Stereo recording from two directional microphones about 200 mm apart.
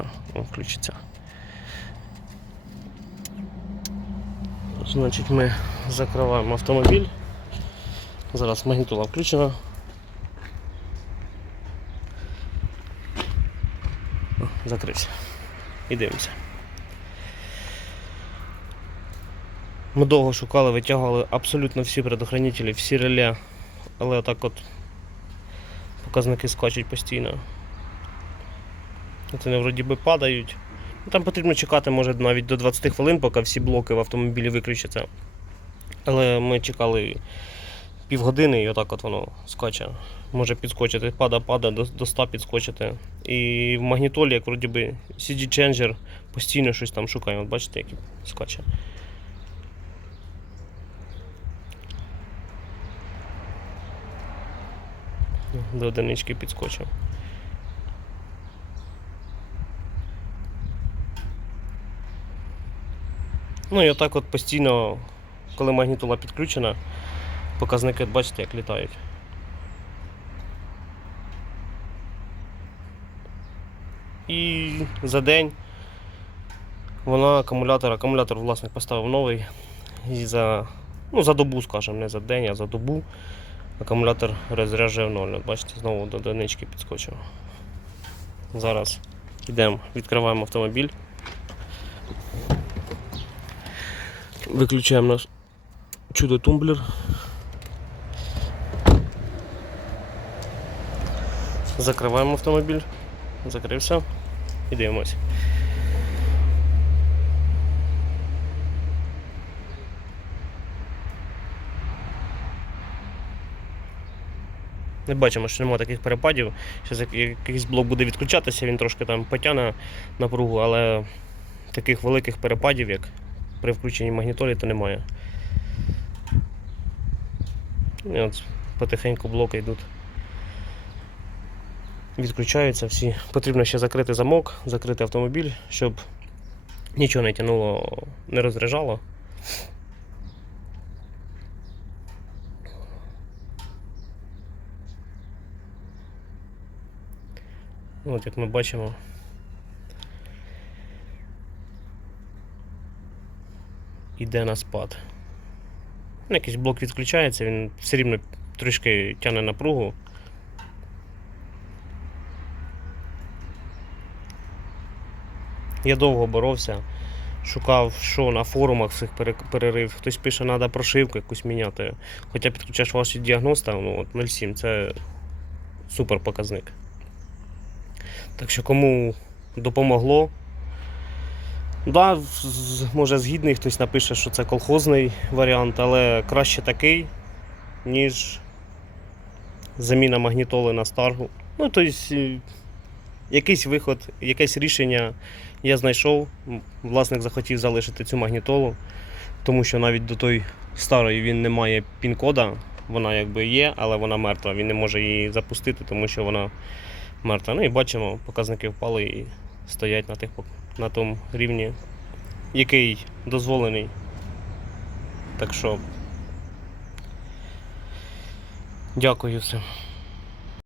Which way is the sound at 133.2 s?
5° left (ahead or behind).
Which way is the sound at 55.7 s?
5° left (ahead or behind).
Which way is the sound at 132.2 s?
15° left (ahead or behind).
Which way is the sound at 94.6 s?
35° left (ahead or behind).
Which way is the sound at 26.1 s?
5° left (ahead or behind).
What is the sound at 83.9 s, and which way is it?
Speech, 5° left (ahead or behind).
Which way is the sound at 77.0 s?
5° left (ahead or behind).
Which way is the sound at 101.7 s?
5° left (ahead or behind).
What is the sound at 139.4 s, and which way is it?
Snort, 10° left (ahead or behind).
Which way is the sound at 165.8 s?
15° left (ahead or behind).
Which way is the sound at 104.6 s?
5° left (ahead or behind).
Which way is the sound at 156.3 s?
5° left (ahead or behind).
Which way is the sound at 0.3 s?
10° left (ahead or behind).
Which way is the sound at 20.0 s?
Centre (ahead or behind).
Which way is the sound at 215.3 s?
5° left (ahead or behind).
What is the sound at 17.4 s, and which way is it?
Vehicle, 10° left (ahead or behind).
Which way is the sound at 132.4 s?
15° left (ahead or behind).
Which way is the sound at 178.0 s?
5° left (ahead or behind).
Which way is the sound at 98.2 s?
20° left (ahead or behind).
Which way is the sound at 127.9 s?
5° left (ahead or behind).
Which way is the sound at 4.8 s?
25° left (ahead or behind).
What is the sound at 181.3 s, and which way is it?
Speech, 10° left (ahead or behind).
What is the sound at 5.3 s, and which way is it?
Speech, 10° left (ahead or behind).